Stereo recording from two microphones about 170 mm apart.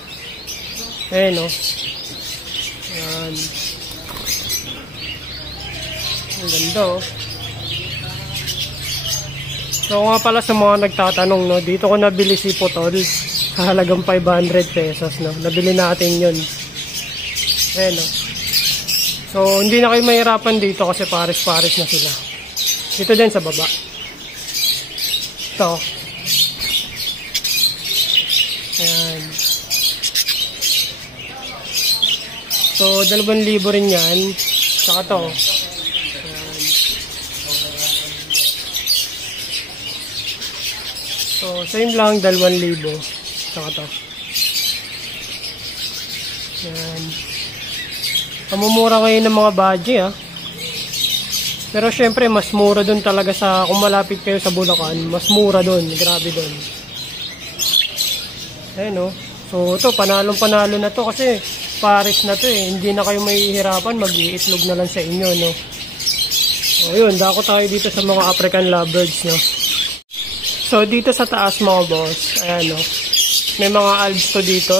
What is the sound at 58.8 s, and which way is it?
Speech, centre (ahead or behind).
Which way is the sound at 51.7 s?
5° right (ahead or behind).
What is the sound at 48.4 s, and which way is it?
Speech, centre (ahead or behind).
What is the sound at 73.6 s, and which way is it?
Speech, 5° right (ahead or behind).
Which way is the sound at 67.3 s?
35° right (ahead or behind).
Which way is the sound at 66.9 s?
25° right (ahead or behind).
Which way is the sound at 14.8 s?
15° left (ahead or behind).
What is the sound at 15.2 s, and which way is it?
Speech, 5° left (ahead or behind).